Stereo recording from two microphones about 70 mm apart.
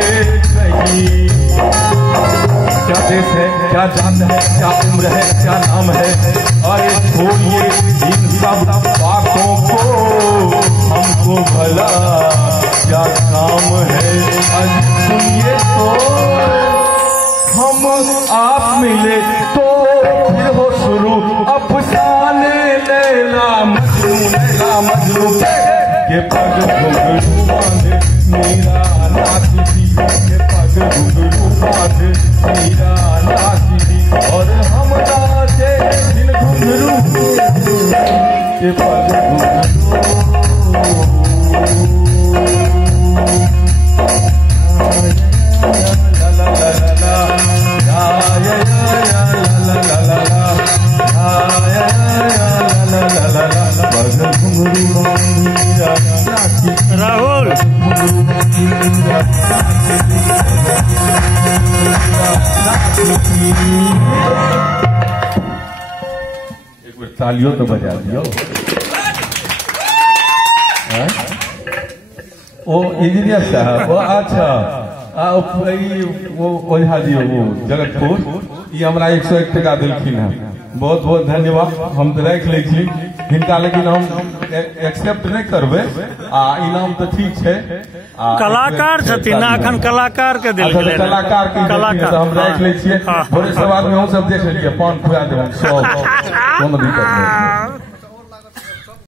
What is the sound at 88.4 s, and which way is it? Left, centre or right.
Speech, left.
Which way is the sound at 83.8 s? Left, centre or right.
Centre.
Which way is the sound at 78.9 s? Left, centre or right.
Centre.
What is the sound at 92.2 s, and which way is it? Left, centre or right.
Speech, centre.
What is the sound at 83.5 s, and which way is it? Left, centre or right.
Speech, left.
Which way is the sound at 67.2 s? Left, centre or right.
Centre.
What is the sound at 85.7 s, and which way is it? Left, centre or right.
Speech, centre.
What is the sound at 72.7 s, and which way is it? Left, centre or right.
A man's voice, centre.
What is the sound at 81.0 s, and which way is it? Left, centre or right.
Speech, left.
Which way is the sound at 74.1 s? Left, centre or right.
Left.